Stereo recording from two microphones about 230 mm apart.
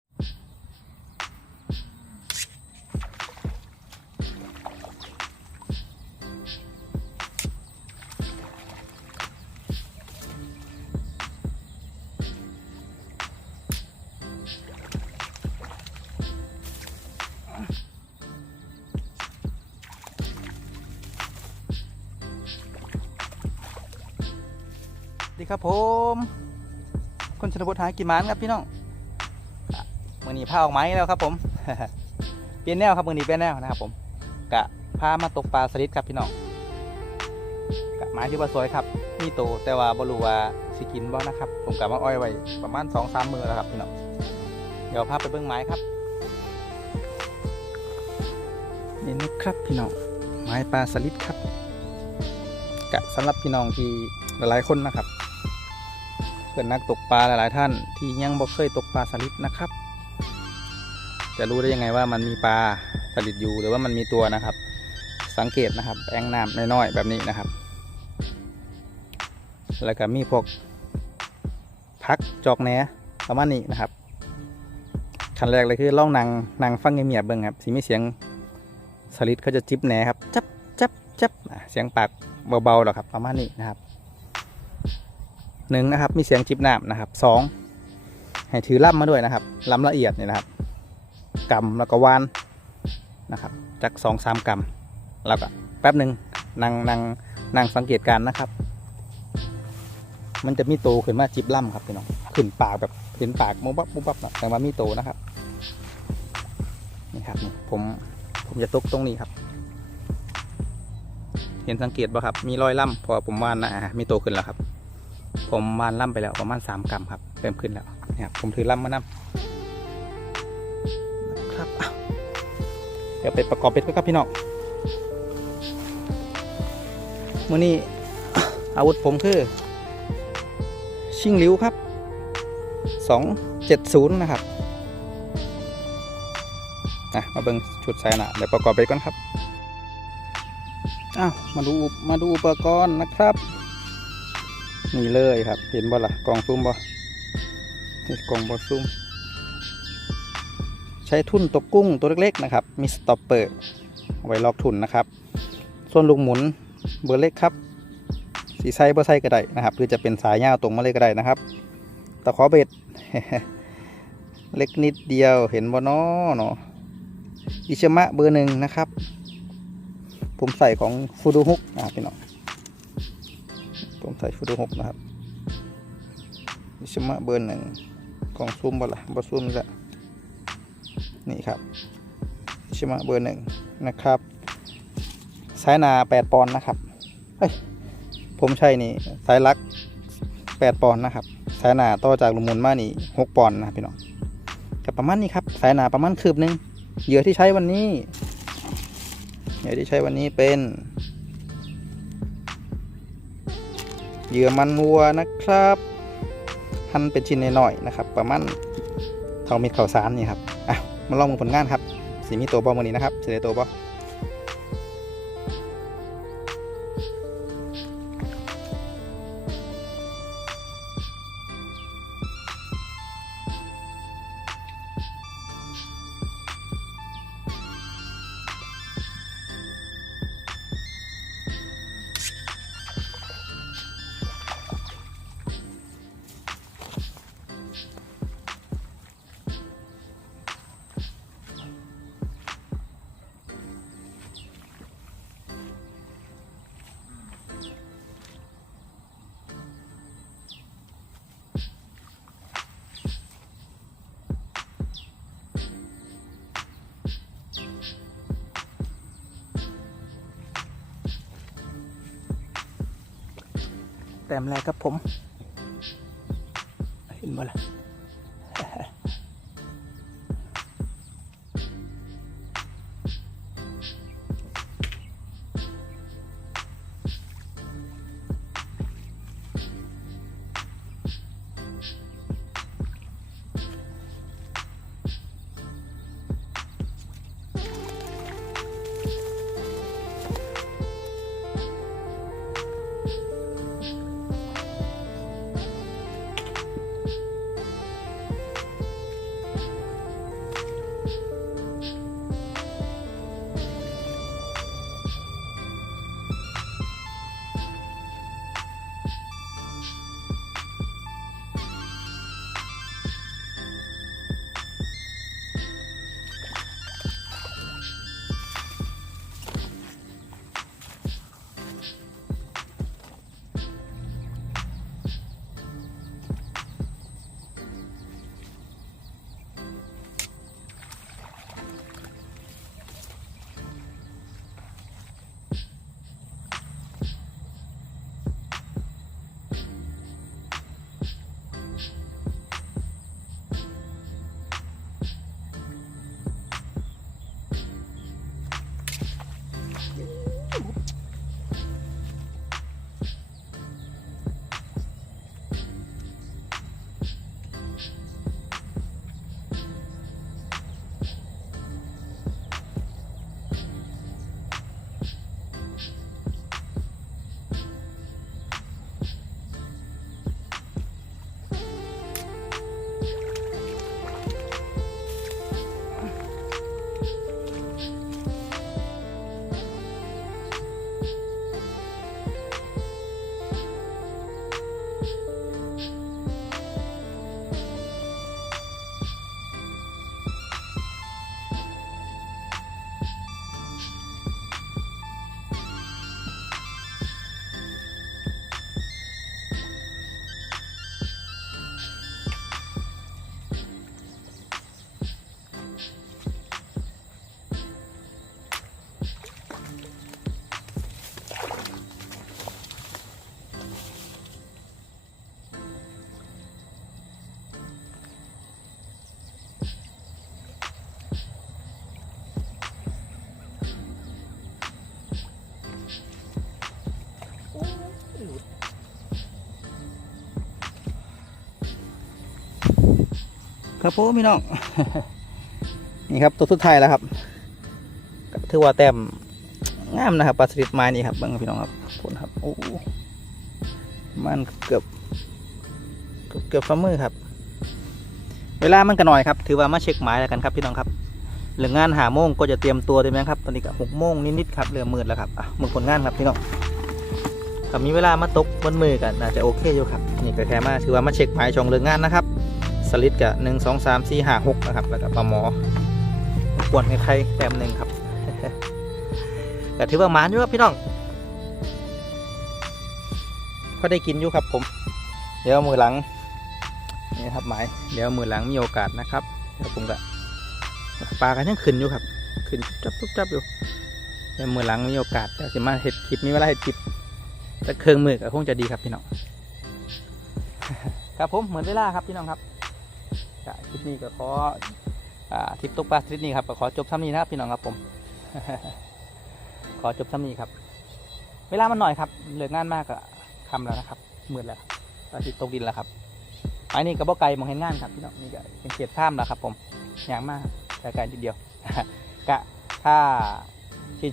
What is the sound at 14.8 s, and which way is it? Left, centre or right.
Rowboat, centre.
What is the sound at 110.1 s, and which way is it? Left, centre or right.
Music, centre.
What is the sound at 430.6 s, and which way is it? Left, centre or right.
Music, centre.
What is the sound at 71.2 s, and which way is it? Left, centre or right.
Music, centre.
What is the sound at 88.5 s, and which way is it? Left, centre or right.
A man's voice, centre.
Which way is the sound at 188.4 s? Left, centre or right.
Centre.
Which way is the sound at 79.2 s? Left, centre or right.
Centre.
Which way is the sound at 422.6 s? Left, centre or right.
Centre.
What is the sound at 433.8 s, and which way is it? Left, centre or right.
Speech, left.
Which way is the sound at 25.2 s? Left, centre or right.
Centre.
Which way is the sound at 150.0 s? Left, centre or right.
Centre.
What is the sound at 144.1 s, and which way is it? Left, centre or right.
Speech, centre.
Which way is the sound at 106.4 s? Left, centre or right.
Centre.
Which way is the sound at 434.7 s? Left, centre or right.
Centre.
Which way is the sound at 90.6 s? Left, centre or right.
Centre.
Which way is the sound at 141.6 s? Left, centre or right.
Left.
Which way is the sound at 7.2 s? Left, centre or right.
Centre.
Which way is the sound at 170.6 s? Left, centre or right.
Centre.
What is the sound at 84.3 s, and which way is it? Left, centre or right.
Music, centre.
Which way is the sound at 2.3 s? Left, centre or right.
Centre.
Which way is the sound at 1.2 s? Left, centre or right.
Centre.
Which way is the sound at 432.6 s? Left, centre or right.
Centre.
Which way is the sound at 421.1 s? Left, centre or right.
Centre.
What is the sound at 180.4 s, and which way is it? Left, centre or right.
Music, centre.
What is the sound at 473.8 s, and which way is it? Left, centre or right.
Speech, centre.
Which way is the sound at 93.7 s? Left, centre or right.
Centre.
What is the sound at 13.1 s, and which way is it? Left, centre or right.
Music, centre.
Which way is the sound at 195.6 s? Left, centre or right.
Centre.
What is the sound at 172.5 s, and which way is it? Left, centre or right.
Music, centre.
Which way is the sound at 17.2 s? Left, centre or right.
Centre.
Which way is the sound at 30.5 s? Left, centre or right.
Centre.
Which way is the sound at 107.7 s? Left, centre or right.
Centre.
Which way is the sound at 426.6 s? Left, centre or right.
Centre.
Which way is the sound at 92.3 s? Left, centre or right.
Centre.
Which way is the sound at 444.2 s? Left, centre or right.
Centre.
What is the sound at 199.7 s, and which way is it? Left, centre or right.
Speech, centre.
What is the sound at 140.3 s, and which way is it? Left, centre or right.
Music, centre.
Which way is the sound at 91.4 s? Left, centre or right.
Centre.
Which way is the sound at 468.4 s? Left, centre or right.
Centre.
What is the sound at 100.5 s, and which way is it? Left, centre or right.
Speech, centre.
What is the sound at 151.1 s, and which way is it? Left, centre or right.
Speech, centre.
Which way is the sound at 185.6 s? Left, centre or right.
Centre.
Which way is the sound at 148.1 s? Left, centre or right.
Centre.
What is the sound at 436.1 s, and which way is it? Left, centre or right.
Speech, centre.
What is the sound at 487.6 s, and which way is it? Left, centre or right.
Speech, centre.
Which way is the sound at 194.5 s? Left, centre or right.
Centre.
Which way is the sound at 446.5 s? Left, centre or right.
Centre.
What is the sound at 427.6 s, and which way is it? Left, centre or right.
Music, centre.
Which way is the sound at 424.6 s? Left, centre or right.
Centre.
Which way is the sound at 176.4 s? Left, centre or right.
Centre.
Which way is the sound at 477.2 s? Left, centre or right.
Centre.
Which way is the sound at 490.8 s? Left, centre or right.
Centre.